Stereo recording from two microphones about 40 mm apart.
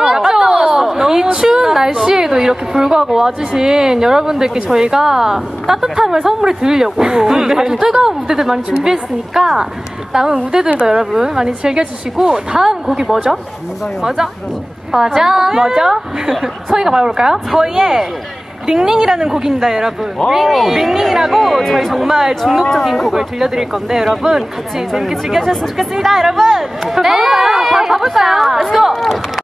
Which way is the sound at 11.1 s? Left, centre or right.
Centre.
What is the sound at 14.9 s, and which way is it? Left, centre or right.
A woman's voice, centre.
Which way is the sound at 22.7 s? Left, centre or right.
Centre.